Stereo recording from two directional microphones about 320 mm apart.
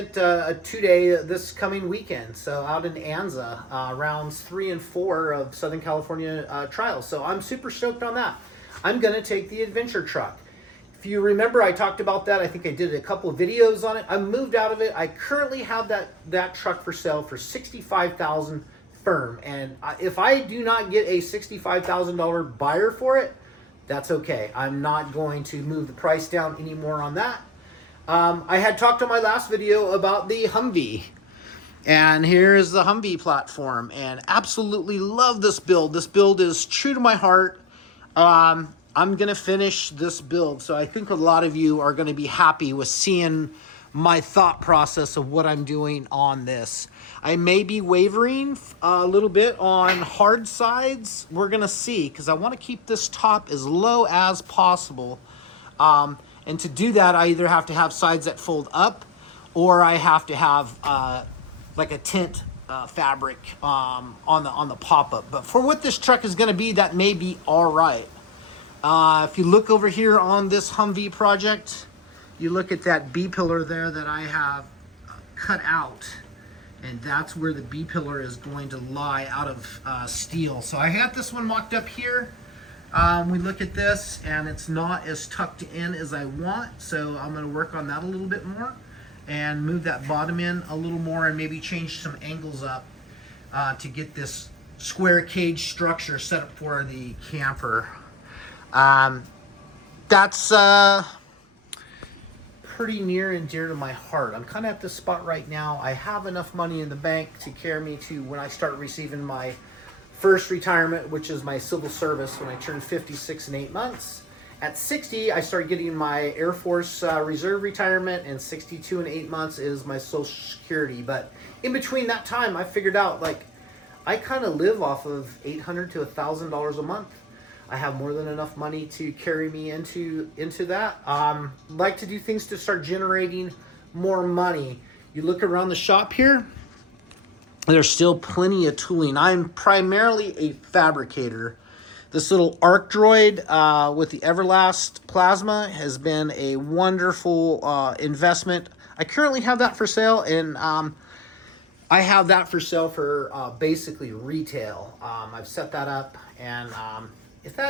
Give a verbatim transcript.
Uh, a two-day this coming weekend, so out in Anza, uh, rounds three and four of Southern California uh, trials. So I'm super stoked on that. I'm going to take the adventure truck. If you remember, I talked about that. I think I did a couple of videos on it. I moved out of it. I currently have that that truck for sale for sixty-five thousand dollars firm, and if I do not get a sixty-five thousand dollars buyer for it, that's okay. I'm not going to move the price down anymore on that. Um, I had talked on my last video about the Humvee, and here's the Humvee platform, and absolutely love this build. This build is true to my heart. Um, I'm going to finish this build, so I think a lot of you are going to be happy with seeing my thought process of what I'm doing on this. I may be wavering a little bit on hard sides. We're going to see, because I want to keep this top as low as possible. Um, And to do that, I either have to have sides that fold up, or I have to have uh, like a tint uh, fabric um, on the on the pop-up. But for what this truck is going to be, that may be all right. Uh, if you look over here on this Humvee project, you look at that B-pillar there that I have cut out, and that's where the B-pillar is going to lie out of uh, steel. So I have this one mocked up here. Um, we look at this, and it's not as tucked in as I want, so I'm going to work on that a little bit more and move that bottom in a little more and maybe change some angles up uh, to get this square cage structure set up for the camper. Um, that's uh, pretty near and dear to my heart. I'm kind of at this spot right now. I have enough money in the bank to carry me to when I start receiving my first retirement, which is my civil service, when I turned fifty-six in eight months. At sixty, I started getting my Air Force uh, Reserve retirement, and sixty-two in eight months is my Social Security. But in between that time, I figured out, like, I kind of live off of eight hundred to one thousand dollars a month. I have more than enough money to carry me into, into that. Um, like to do things to start generating more money. You look around the shop here, there's still plenty of tooling. I'm primarily a fabricator. This little Arc Droid uh, with the Everlast plasma has been a wonderful uh, investment. I currently have that for sale, and um, I have that for sale for uh, basically retail. Um, I've set that up, and um, if that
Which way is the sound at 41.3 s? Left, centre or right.
Centre.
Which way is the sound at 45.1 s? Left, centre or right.
Left.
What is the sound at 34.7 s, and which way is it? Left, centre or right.
Speech, left.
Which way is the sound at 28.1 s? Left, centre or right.
Centre.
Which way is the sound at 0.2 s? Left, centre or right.
Centre.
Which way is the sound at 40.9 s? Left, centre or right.
Left.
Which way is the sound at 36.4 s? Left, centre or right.
Left.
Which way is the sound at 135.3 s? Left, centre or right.
Centre.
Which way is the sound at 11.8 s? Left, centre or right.
Centre.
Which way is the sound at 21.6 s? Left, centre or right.
Centre.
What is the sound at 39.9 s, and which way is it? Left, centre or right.
Speech, left.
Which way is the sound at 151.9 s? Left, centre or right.
Left.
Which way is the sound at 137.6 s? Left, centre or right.
Left.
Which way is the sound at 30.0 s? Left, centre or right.
Centre.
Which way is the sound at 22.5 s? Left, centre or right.
Centre.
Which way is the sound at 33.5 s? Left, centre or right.
Centre.